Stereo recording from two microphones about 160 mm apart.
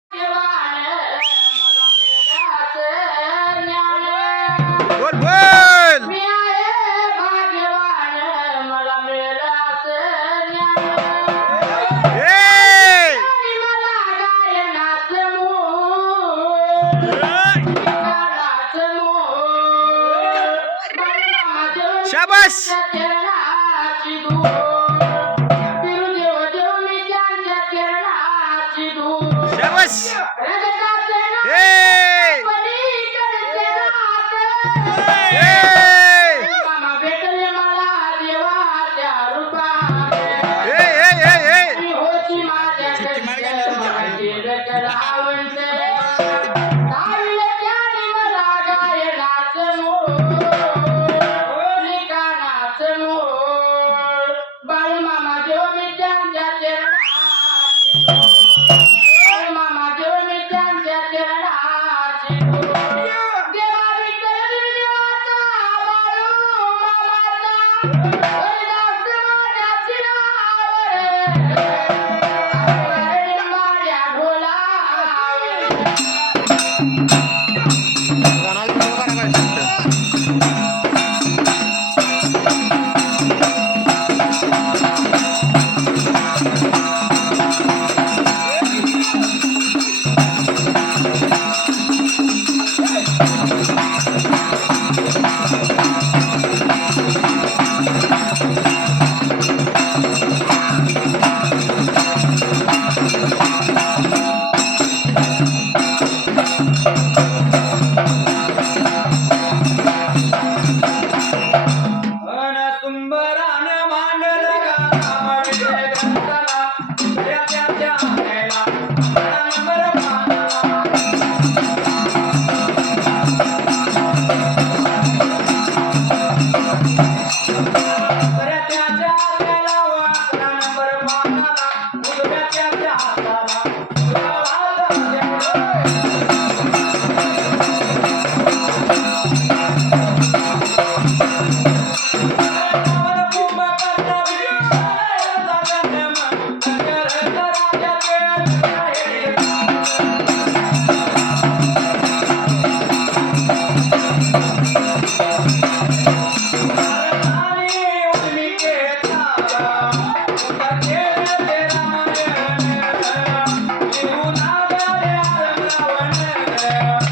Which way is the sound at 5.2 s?
10° left (ahead or behind).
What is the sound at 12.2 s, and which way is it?
Bleat, 5° left (ahead or behind).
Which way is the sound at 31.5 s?
10° left (ahead or behind).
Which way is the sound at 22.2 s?
10° left (ahead or behind).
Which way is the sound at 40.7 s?
10° left (ahead or behind).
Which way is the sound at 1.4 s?
10° left (ahead or behind).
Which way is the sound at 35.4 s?
5° left (ahead or behind).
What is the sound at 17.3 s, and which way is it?
Music, 45° left (ahead or behind).